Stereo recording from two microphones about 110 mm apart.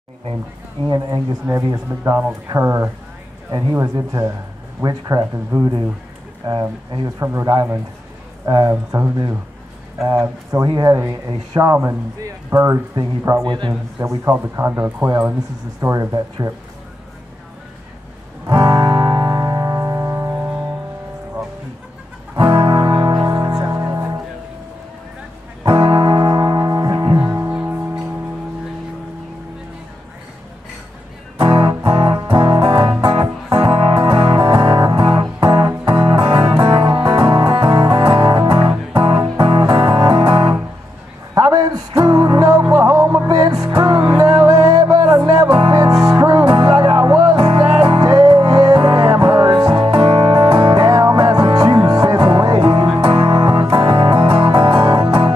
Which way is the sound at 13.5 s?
45° right (ahead or behind).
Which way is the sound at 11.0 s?
20° right (ahead or behind).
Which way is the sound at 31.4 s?
50° right (ahead or behind).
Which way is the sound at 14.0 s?
25° right (ahead or behind).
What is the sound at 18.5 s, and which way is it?
Music, 45° right (ahead or behind).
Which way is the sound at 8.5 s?
35° right (ahead or behind).